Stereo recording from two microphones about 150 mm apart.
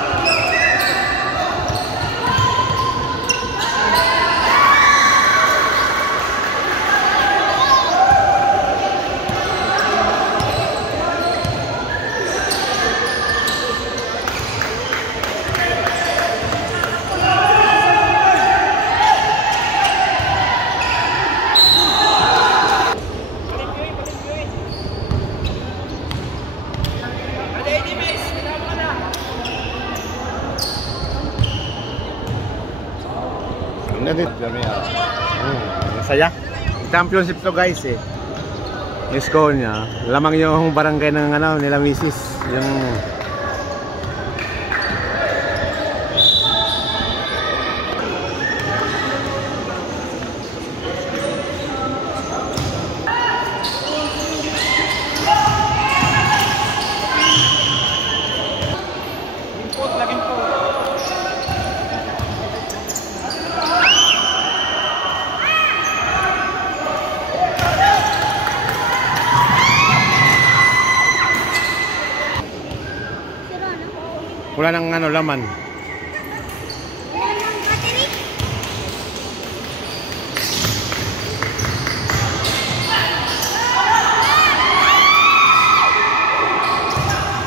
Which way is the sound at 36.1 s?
10° left (ahead or behind).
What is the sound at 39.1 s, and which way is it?
Speech, 5° left (ahead or behind).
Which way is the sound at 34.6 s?
45° left (ahead or behind).